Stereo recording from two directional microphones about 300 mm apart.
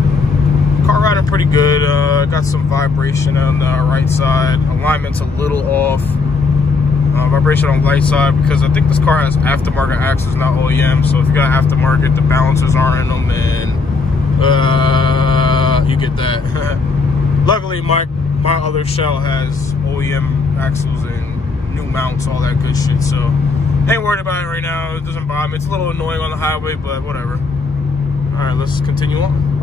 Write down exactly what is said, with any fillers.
Car riding pretty good. Uh, got some vibration on the right side. Alignment's a little off. Uh, vibration on the right side because I think this car has aftermarket axles, not O E M. So if you got aftermarket, the balancers aren't in them, and uh, you get that. Luckily, my my other shell has O E M axles and new mounts, all that good shit. So ain't worried about it right now. It doesn't bother me. It's a little annoying on the highway, but whatever. All right, let's continue on.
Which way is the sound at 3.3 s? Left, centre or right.
Centre.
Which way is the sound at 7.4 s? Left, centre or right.
Centre.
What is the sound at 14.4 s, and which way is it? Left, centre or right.
Speech, centre.